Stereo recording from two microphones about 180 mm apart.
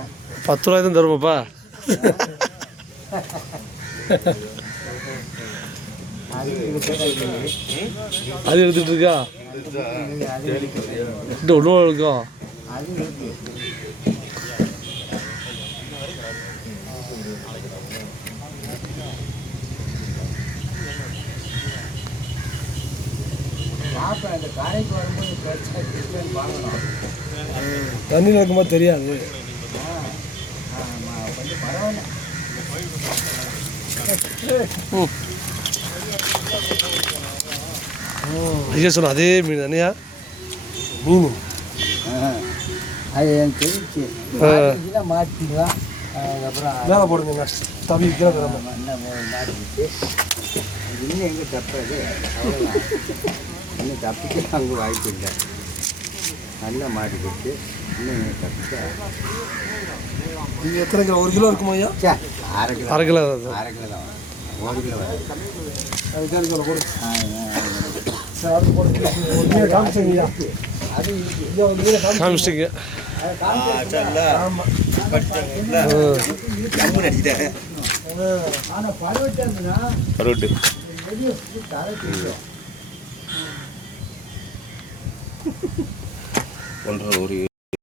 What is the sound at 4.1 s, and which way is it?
Speech, 70° left (ahead or behind).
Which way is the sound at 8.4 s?
30° right (ahead or behind).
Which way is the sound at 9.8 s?
55° left (ahead or behind).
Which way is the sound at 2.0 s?
Centre (ahead or behind).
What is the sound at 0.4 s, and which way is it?
Speech, 10° right (ahead or behind).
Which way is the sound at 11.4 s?
25° right (ahead or behind).